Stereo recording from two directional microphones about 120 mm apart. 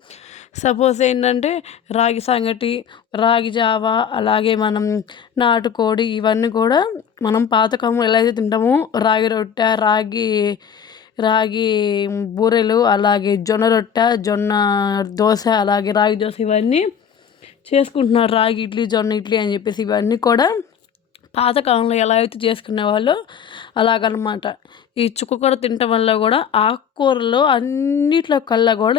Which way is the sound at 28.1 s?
40° left (ahead or behind).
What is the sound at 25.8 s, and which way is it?
Speech, 55° left (ahead or behind).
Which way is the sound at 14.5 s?
35° left (ahead or behind).